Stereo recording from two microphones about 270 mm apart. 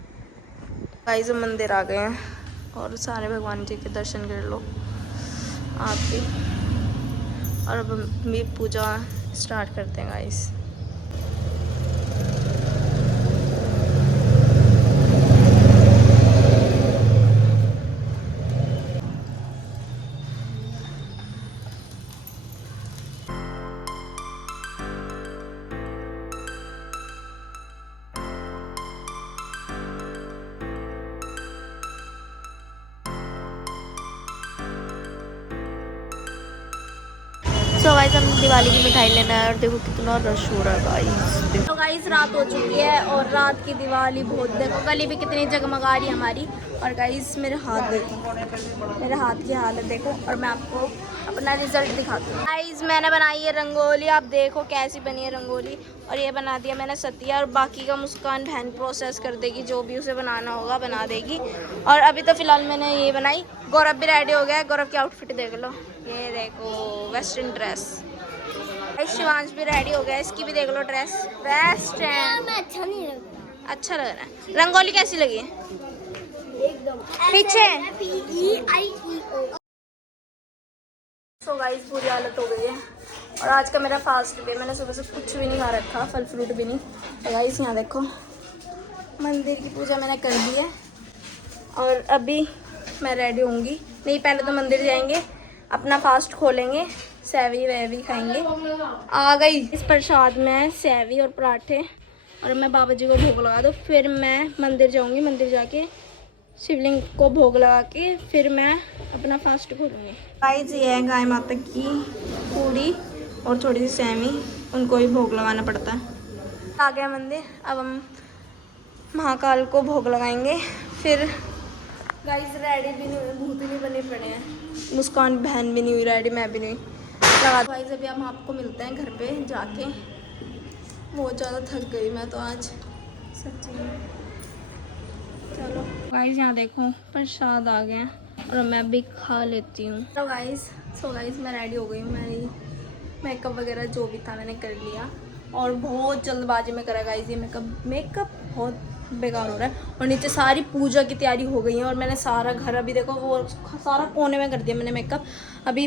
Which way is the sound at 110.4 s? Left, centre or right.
Centre.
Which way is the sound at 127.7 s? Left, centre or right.
Centre.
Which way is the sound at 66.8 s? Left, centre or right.
Centre.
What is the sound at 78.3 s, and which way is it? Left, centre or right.
A child's voice, left.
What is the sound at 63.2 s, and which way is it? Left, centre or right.
Speech, centre.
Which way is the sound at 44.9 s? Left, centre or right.
Centre.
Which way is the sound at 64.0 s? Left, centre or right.
Centre.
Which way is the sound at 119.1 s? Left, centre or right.
Centre.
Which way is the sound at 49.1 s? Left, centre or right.
Centre.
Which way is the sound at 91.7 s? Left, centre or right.
Centre.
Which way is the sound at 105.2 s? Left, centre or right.
Centre.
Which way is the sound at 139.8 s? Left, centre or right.
Centre.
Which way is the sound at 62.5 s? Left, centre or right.
Centre.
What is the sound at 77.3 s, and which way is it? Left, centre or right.
Speech, centre.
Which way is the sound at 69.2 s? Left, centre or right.
Centre.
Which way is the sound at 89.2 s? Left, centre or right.
Centre.